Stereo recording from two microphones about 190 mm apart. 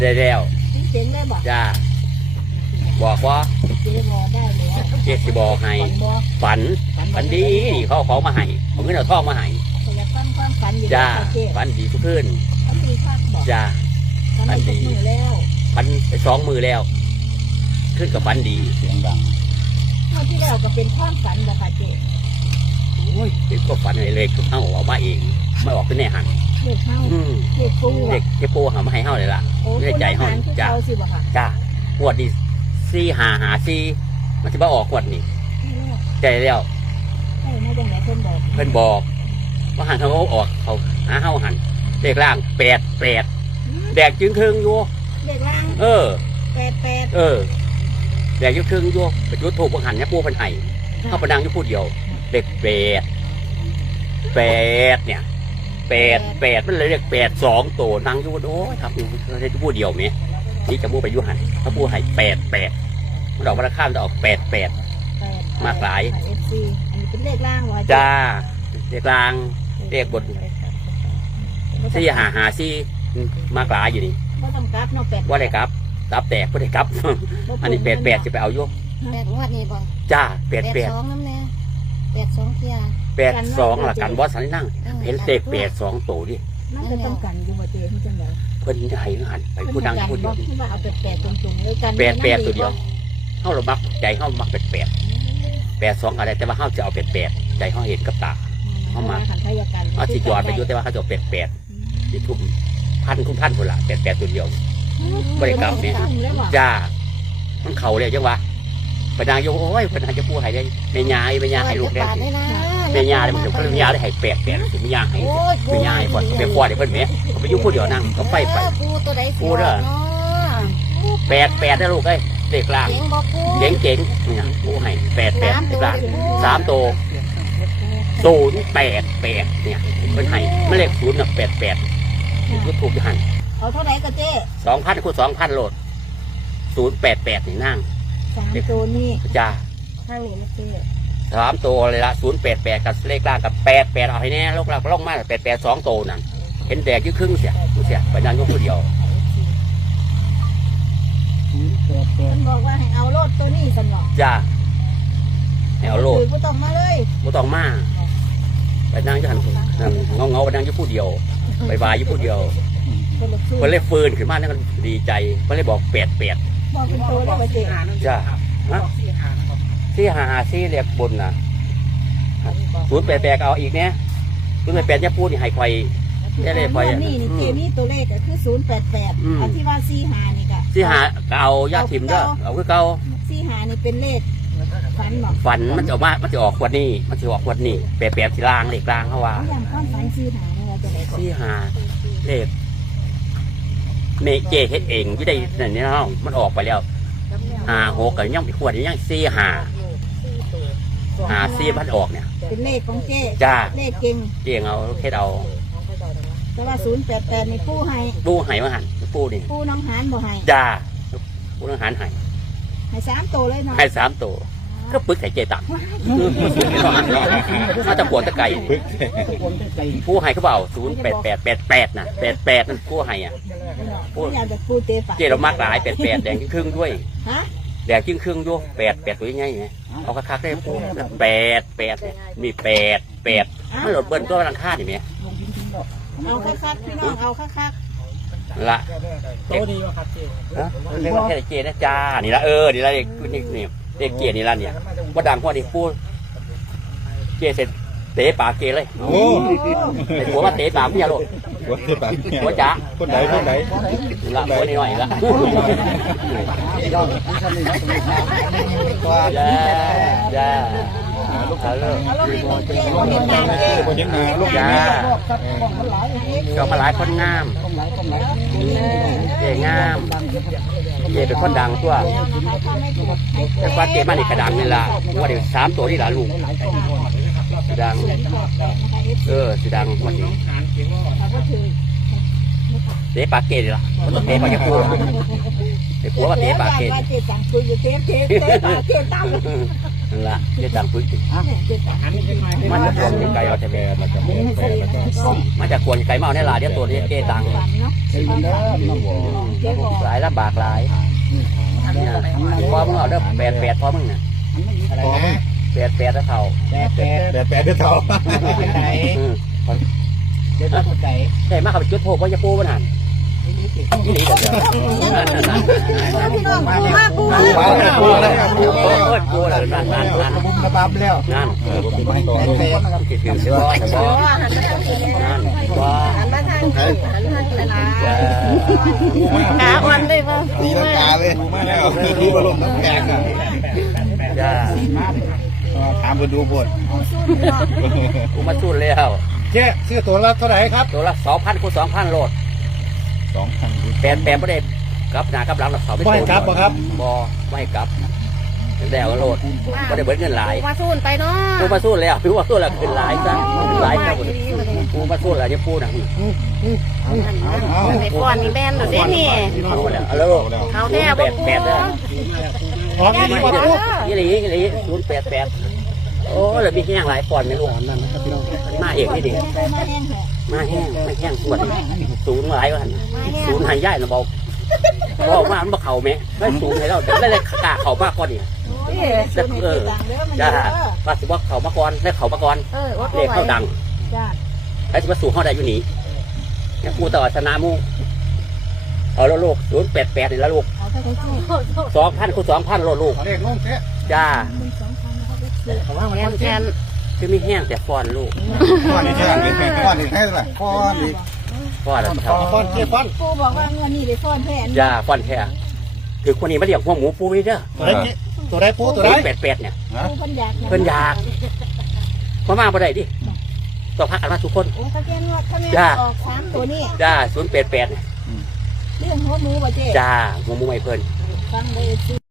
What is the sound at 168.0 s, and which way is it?
Speech, centre (ahead or behind).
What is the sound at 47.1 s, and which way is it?
Speech, 5° left (ahead or behind).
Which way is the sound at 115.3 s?
15° left (ahead or behind).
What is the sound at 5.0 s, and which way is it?
Speech, centre (ahead or behind).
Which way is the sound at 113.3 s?
20° left (ahead or behind).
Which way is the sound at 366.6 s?
10° right (ahead or behind).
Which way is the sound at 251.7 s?
35° left (ahead or behind).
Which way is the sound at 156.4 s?
30° left (ahead or behind).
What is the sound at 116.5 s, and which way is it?
Speech, centre (ahead or behind).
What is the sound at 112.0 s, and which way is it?
Speech, 20° left (ahead or behind).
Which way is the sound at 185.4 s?
Centre (ahead or behind).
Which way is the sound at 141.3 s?
Centre (ahead or behind).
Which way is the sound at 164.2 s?
Centre (ahead or behind).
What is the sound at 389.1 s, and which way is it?
Speech, 5° left (ahead or behind).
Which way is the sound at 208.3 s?
Centre (ahead or behind).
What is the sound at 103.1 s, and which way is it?
Speech, 5° left (ahead or behind).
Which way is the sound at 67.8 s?
Centre (ahead or behind).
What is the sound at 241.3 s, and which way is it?
Speech, centre (ahead or behind).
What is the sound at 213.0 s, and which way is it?
Speech, 50° left (ahead or behind).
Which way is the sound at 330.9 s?
35° left (ahead or behind).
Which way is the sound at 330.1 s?
20° left (ahead or behind).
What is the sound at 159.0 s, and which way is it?
Speech, centre (ahead or behind).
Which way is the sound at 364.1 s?
5° right (ahead or behind).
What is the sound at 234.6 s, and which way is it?
Speech, centre (ahead or behind).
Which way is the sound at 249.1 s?
35° left (ahead or behind).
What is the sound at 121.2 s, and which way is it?
Speech, centre (ahead or behind).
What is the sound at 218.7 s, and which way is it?
Speech, 40° left (ahead or behind).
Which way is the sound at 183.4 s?
35° left (ahead or behind).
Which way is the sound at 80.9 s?
15° left (ahead or behind).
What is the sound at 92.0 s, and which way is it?
Speech, centre (ahead or behind).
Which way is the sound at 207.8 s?
25° left (ahead or behind).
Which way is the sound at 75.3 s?
Centre (ahead or behind).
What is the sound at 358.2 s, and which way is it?
Speech, 10° right (ahead or behind).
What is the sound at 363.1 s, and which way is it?
Speech, 15° right (ahead or behind).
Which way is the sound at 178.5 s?
45° left (ahead or behind).